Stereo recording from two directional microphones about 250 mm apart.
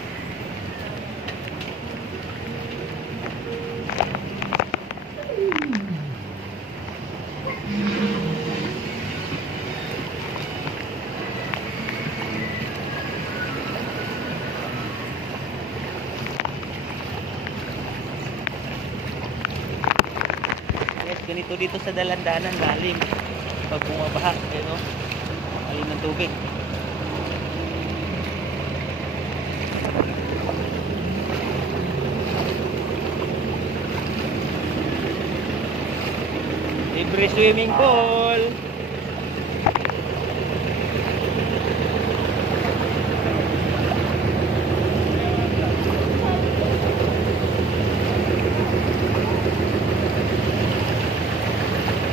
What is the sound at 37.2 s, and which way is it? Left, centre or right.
Speech, right.